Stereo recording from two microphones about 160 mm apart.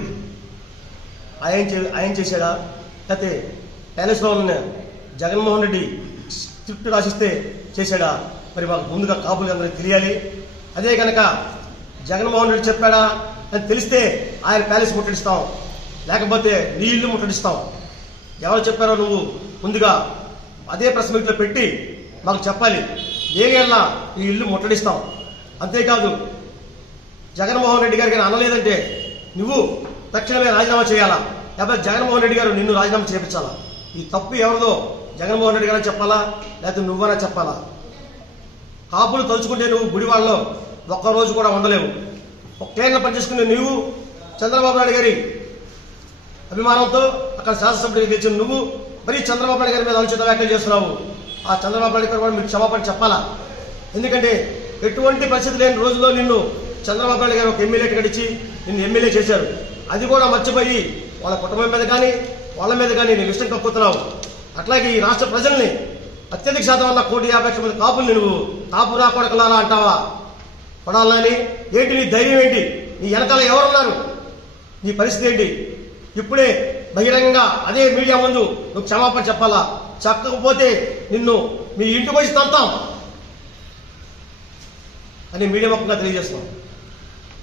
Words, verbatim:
ఆయన ఆయన చేశాడా, లేకపోతే ప్యాలెస్లో ఉన్న జగన్మోహన్ రెడ్డి స్క్రిప్ట్ రాసిస్తే చేశాడా? మరి మాకు ముందుగా కాపులు అందరికీ తెలియాలి. అదే కనుక జగన్మోహన్ రెడ్డి చెప్పాడా అని తెలిస్తే ఆయన ప్యాలెస్ ముట్టడిస్తాం, లేకపోతే నీ ఇల్లు ముట్టడిస్తాం. ఎవరు చెప్పారో నువ్వు ముందుగా అదే ప్రెస్ మీట్లో పెట్టి మాకు చెప్పాలి. దేనివల్ల ఈ ఇల్లు ముట్టడిస్తాం. అంతేకాదు జగన్మోహన్ రెడ్డి గారికి అనలేదంటే నువ్వు తక్షణమే రాజీనామా చేయాలా, లేకపోతే జగన్మోహన్ రెడ్డి గారు నిన్ను రాజీనామా చేయించాలా. ఈ తప్పు ఎవరిదో జగన్మోహన్ రెడ్డి గారని చెప్పాలా, లేకపోతే నువ్వైనా చెప్పాలా. కాపులు తలుచుకుంటే నువ్వు గుడివాడలో ఒక్కరోజు కూడా ఉండలేవు. ఒక ట్రైన్లో పనిచేసుకునే నువ్వు చంద్రబాబు నాయుడు గారి అభిమానంతో అక్కడ శాసనసభ్యుడికి గెలిచిన నువ్వు మరి చంద్రబాబు నాయుడు గారి మీద అనుచిత వ్యాఖ్యలు చేస్తున్నావు. ఆ చంద్రబాబు నాయుడు గారు కూడా మీకు క్షమాపణ చెప్పాలా. ఎందుకంటే ఎటువంటి పరిస్థితి లేని రోజుల్లో నిన్ను చంద్రబాబు నాయుడు గారు ఒక ఎమ్మెల్యే టికెట్ ఇచ్చి నిన్ను ఎమ్మెల్యే చేశారు. అది కూడా మర్చిపోయి వాళ్ళ కుటుంబం మీద కానీ వాళ్ళ మీద కానీ నేను ఇష్టం కప్పుతున్నావు. అట్లాగే ఈ రాష్ట్ర ప్రజల్ని అత్యధిక శాతం వల్ల కోటి యాభై లక్షల మంది కాపుల్ని నువ్వు కాపు రాకొడకలాలా అంటావా? పడాలని ఏంటి నీ ధైర్యం ఏంటి? నీ వెనకాల ఎవరున్నారు? నీ పరిస్థితి ఏంటి? ఇప్పుడే బహిరంగంగా అదే మీడియా ముందు నువ్వు క్షమాపణ చెప్పాలా. చెప్పకపోతే నిన్ను మీ ఇంటికి వచ్చి తంతాం అని మీడియా ముఖంగా తెలియజేస్తున్నాం.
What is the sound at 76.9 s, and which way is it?
A man's voice, 30° left (ahead or behind).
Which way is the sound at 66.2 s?
25° left (ahead or behind).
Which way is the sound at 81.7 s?
25° left (ahead or behind).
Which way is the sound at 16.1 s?
30° left (ahead or behind).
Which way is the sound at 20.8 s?
25° left (ahead or behind).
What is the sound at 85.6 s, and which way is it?
A man's voice, 25° left (ahead or behind).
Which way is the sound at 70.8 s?
25° left (ahead or behind).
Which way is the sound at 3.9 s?
25° left (ahead or behind).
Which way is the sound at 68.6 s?
25° left (ahead or behind).